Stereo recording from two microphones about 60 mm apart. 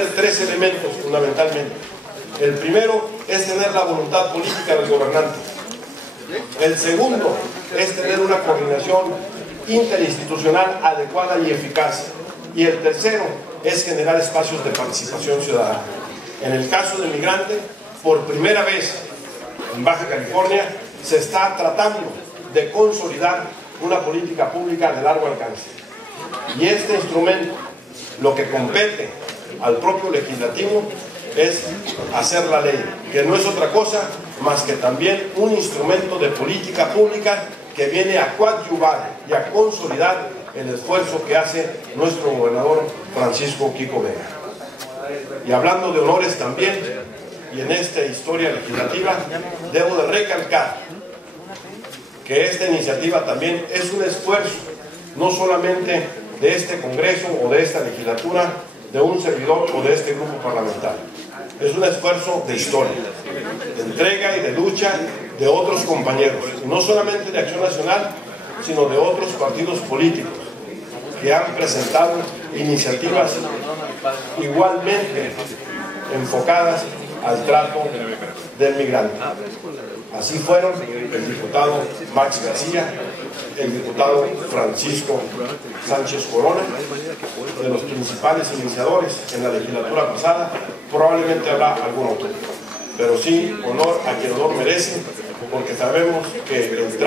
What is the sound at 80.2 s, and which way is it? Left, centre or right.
A man's voice, right.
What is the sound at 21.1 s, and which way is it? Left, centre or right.
A man's voice, centre.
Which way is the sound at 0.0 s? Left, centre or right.
Right.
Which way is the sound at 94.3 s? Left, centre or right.
Right.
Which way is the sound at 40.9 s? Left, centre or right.
Right.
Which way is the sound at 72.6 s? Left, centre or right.
Right.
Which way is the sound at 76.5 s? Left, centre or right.
Right.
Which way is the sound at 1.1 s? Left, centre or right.
Right.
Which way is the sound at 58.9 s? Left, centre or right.
Right.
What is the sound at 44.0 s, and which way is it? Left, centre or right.
A man's voice, right.